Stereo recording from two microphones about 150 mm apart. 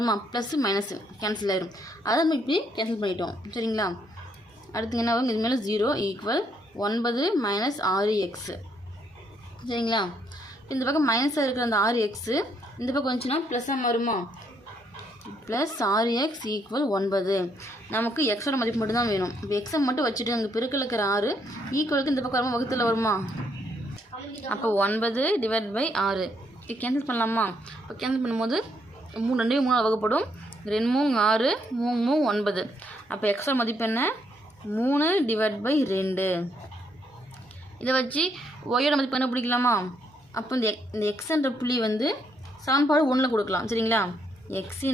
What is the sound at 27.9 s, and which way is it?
A woman's voice, 5° right (ahead or behind).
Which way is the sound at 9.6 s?
30° left (ahead or behind).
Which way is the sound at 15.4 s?
20° left (ahead or behind).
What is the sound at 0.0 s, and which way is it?
Speech, 25° left (ahead or behind).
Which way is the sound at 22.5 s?
20° left (ahead or behind).